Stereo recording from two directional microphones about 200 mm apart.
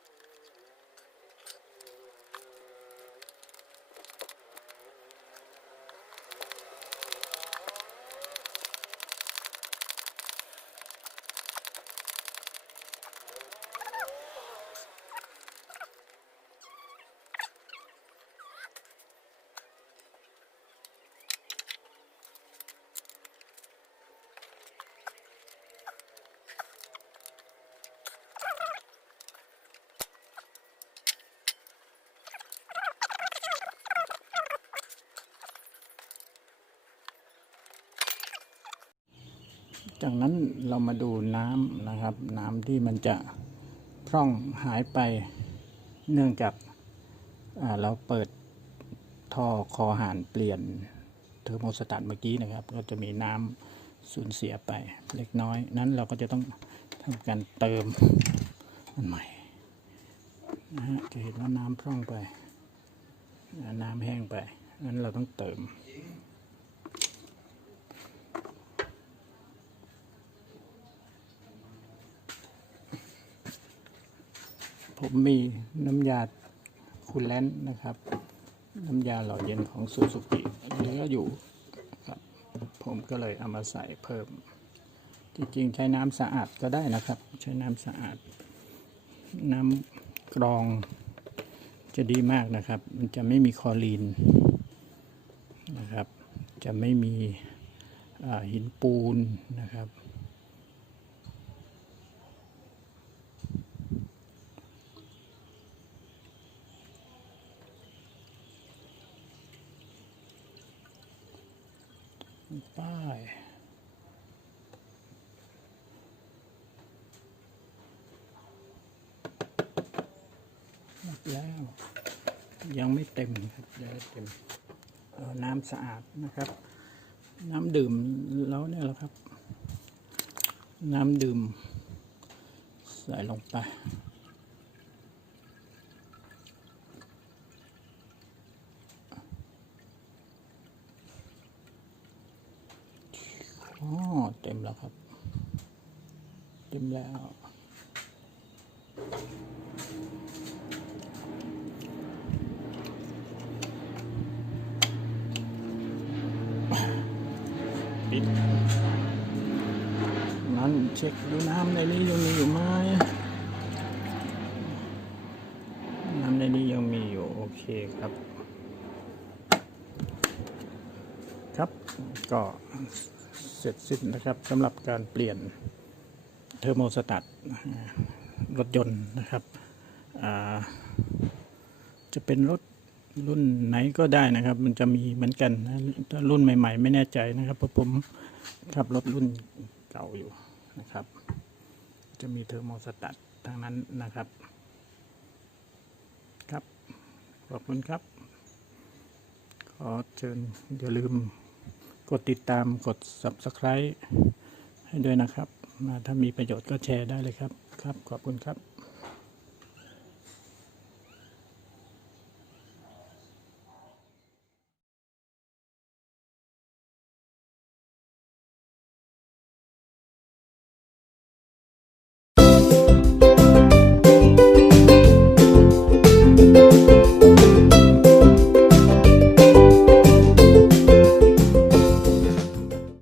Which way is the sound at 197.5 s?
5° right (ahead or behind).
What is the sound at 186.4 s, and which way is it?
Speech, 35° right (ahead or behind).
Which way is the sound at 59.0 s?
30° right (ahead or behind).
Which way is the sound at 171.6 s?
15° right (ahead or behind).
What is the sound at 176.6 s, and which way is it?
Speech, 30° right (ahead or behind).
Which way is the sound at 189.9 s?
30° right (ahead or behind).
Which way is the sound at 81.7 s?
20° right (ahead or behind).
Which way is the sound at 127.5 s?
25° right (ahead or behind).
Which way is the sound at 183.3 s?
40° right (ahead or behind).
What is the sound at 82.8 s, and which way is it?
Speech, 15° right (ahead or behind).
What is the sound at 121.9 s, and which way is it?
Dishes, 50° right (ahead or behind).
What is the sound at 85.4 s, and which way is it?
Speech, 25° right (ahead or behind).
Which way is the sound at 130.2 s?
20° right (ahead or behind).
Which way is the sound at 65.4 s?
30° right (ahead or behind).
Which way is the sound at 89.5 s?
35° right (ahead or behind).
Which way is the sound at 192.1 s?
20° right (ahead or behind).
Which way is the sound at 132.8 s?
25° right (ahead or behind).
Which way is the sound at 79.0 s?
20° right (ahead or behind).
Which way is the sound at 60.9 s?
25° right (ahead or behind).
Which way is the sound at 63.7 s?
10° right (ahead or behind).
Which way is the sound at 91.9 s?
40° right (ahead or behind).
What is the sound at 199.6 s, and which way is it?
Speech, 10° right (ahead or behind).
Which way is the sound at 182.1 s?
45° right (ahead or behind).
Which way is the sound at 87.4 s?
35° right (ahead or behind).